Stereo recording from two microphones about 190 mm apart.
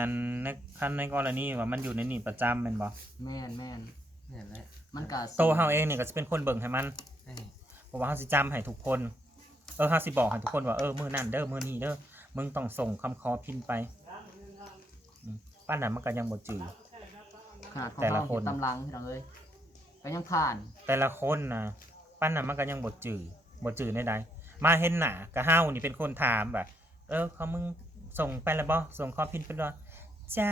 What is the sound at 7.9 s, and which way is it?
Speech, 10° right (ahead or behind).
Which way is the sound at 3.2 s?
20° left (ahead or behind).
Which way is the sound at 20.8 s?
10° right (ahead or behind).